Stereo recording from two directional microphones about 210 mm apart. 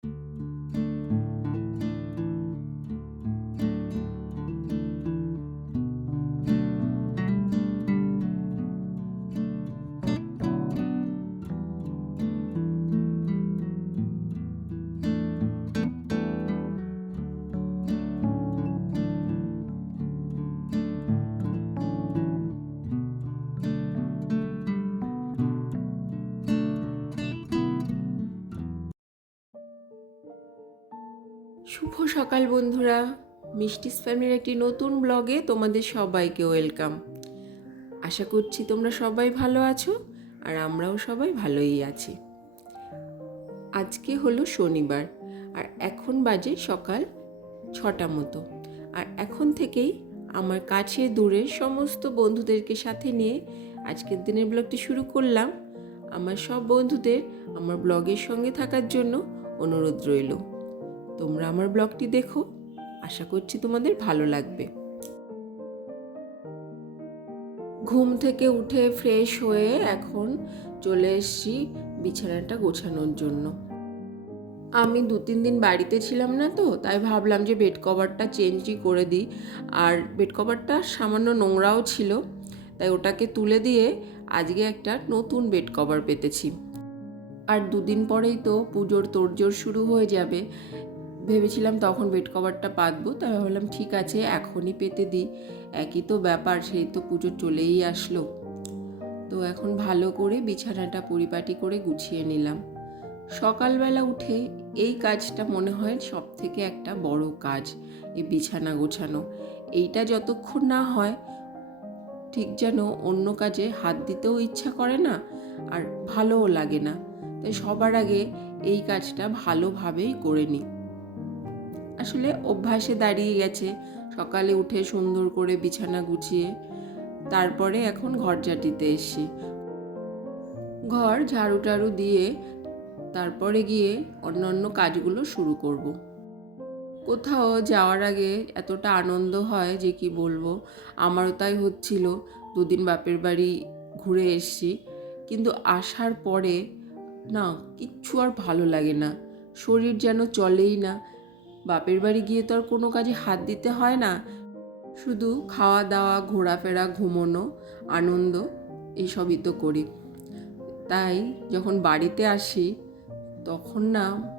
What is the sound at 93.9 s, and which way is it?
Music, 55° right (ahead or behind).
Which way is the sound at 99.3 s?
50° right (ahead or behind).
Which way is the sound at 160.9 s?
50° right (ahead or behind).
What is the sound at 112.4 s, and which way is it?
Music, 50° right (ahead or behind).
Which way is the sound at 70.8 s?
50° right (ahead or behind).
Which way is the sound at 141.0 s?
50° right (ahead or behind).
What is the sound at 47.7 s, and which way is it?
A woman's voice, 50° right (ahead or behind).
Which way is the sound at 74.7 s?
50° right (ahead or behind).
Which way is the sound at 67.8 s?
50° right (ahead or behind).